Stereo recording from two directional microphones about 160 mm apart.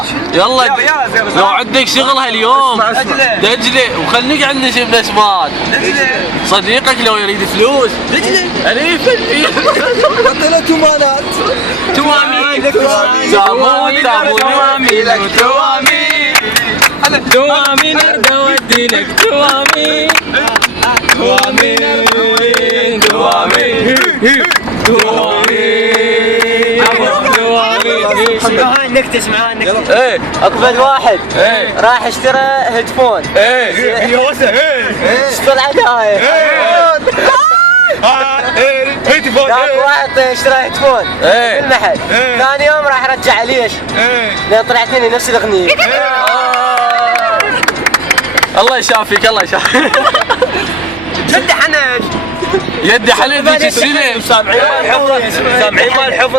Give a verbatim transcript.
يلا لو عندك شغل هاليوم دجلي وخلنا نقعد نشم نسمات. صديقك لو يريد فلوس دجلي اليف حتى له تومانات توامي توامي توامي لك توامي توامي نرد ودي لك توامي توامي توامي توامي معاي نكتس معاي نكتس. ايه اقبل واحد ايه راح اشترى هيدفون ايه يوسف ايه ايش طلعت هاي ايه هيدفون ذاك واحد اشترى هيدفون في المحل ثاني يوم راح رجع ليش؟ ايه لان طلعت لي نفس الاغنية. الله يشافيك الله يشافيك. يدي حنج يدي حنج ذيك السنة سامعين مال حفظ سامعين مال حفظ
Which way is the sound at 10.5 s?
45° left (ahead or behind).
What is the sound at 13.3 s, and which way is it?
Speech, 20° right (ahead or behind).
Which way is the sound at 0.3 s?
5° right (ahead or behind).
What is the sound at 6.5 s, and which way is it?
Speech, centre (ahead or behind).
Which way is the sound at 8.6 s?
5° right (ahead or behind).